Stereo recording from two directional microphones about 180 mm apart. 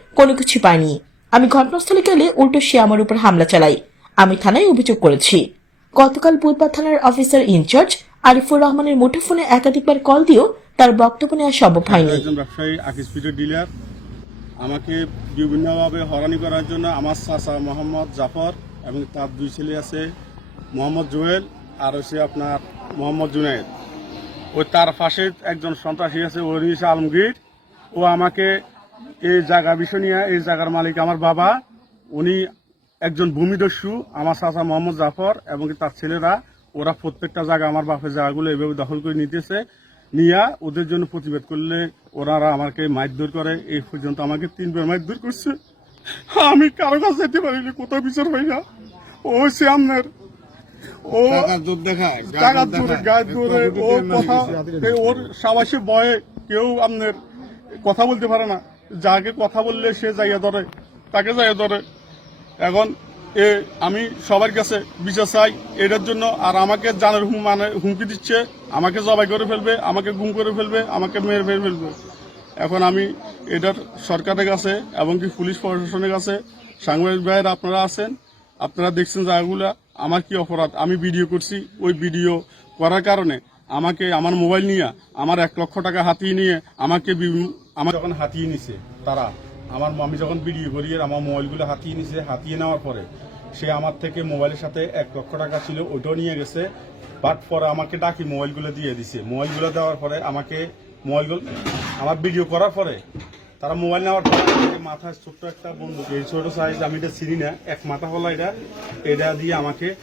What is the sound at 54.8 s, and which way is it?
A woman's voice, 20° right (ahead or behind).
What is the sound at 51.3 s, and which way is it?
Speech, 55° right (ahead or behind).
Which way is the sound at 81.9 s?
5° left (ahead or behind).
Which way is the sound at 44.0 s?
15° right (ahead or behind).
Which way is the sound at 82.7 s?
5° right (ahead or behind).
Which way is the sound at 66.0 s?
Centre (ahead or behind).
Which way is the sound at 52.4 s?
15° right (ahead or behind).